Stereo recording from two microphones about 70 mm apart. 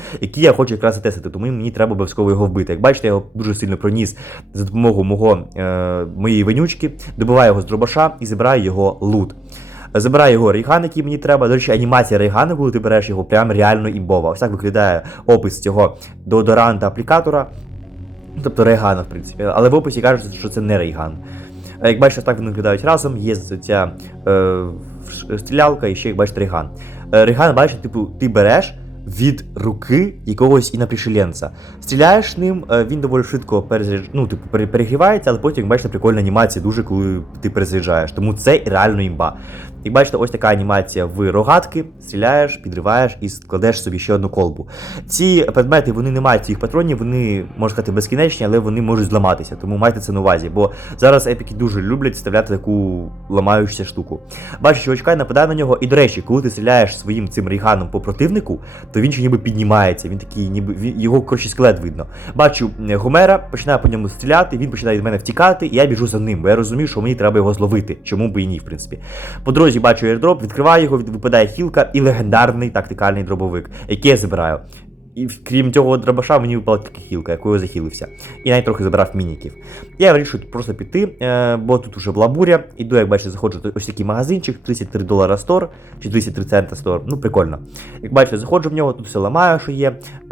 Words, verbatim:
який я хочу якраз затестити, тому мені треба обов'язково його вбити. Як бачите, я його дуже сильно проніс за допомогою мого, е, моєї вонючки, добиваю його з дробаша і забираю його лут. Забираю його рейган, який мені треба. До речі, анімація рейгану, коли ти береш його, прям реально імбова. Ось так виглядає опис цього деодоранта-аплікатора. Тобто рейгана, в принципі. Але в описі кажуть, що це не рейган. Як бачите, так вони виглядають разом. Є ця е, стрілялка і ще, як бачите, рейган. Рейган, бачите, типу, ти береш від руки якогось інопришеленця. Стріляєш ним, він доволі швидко перезаряд... ну, типу, перегрівається, але потім, як бачите, прикольна анімація дуже, коли ти перезаряджаєш. Тому це реально імба. Як бачите, ось така анімація в рогатки, стріляєш, підриваєш і складеш собі ще одну колбу. Ці предмети, вони не мають своїх патронів, вони, можна сказати, безкінечні, але вони можуть зламатися, тому майте це на увазі, бо зараз епіки дуже люблять вставляти таку ламаючуся штуку. Бачиш, чувачка нападає на нього, і, до речі, коли ти стріляєш своїм цим рейганом по противнику, то він ще ніби піднімається, він такий, ніби, його, коротше, скелет видно. Бачу Гомера, починаю по ньому стріляти, він починає від мене втікати, і я біжу за ним, бо я розумію, що мені треба його зловити, чому б і ні, в принципі. По дорозі бачу аірдроп, відкриваю його, випадає хілка і легендарний тактикальний дробовик, який я забираю. І крім цього дробаша мені випала така хілка, якою я захилився. І навіть трохи забирав мініків. Я вирішую просто піти, бо тут вже була буря. Іду, як бачите, заходжу в ось такий магазинчик, тридцять три долара стор, чи тридцять три цента стор, ну прикольно. Як бачите, заходжу в нього, тут все ламаю, що є.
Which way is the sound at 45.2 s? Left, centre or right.
Right.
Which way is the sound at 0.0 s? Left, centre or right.
Right.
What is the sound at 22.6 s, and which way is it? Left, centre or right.
Speech, right.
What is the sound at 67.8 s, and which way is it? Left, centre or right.
Speech, right.